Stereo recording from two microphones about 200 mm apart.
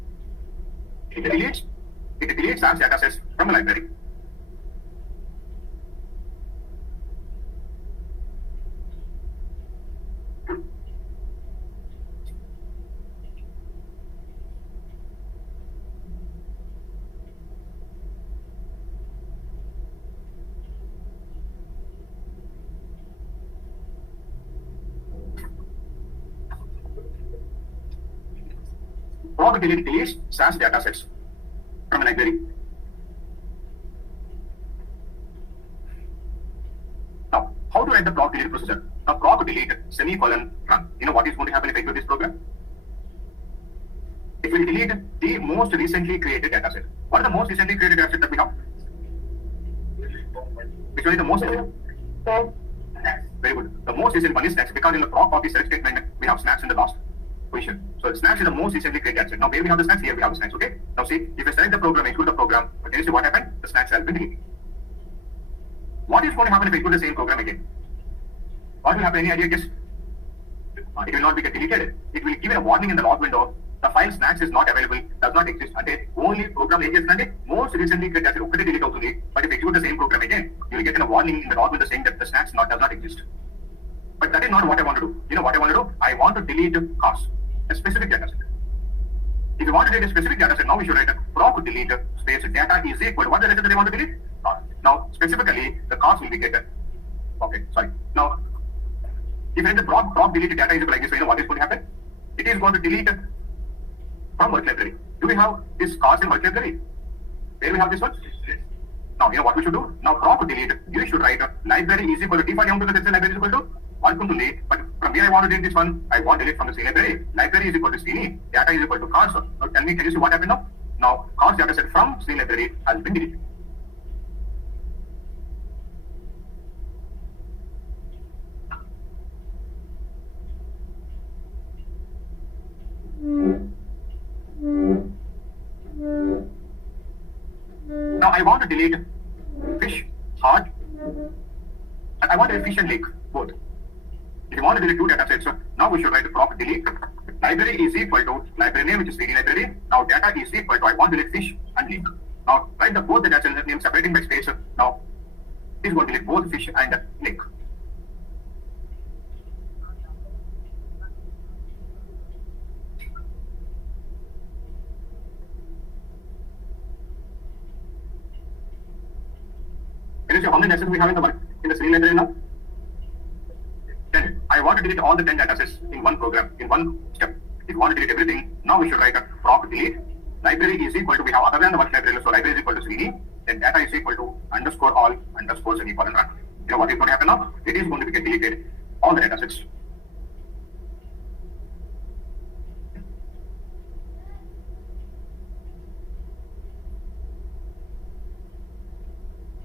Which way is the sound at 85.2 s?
25° left (ahead or behind).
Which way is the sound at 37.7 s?
25° left (ahead or behind).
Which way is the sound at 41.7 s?
25° left (ahead or behind).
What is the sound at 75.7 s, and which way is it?
Speech, 25° left (ahead or behind).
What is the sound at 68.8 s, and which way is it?
Speech, 25° left (ahead or behind).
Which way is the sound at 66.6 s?
25° left (ahead or behind).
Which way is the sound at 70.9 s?
25° left (ahead or behind).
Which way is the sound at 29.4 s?
25° left (ahead or behind).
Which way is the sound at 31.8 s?
25° left (ahead or behind).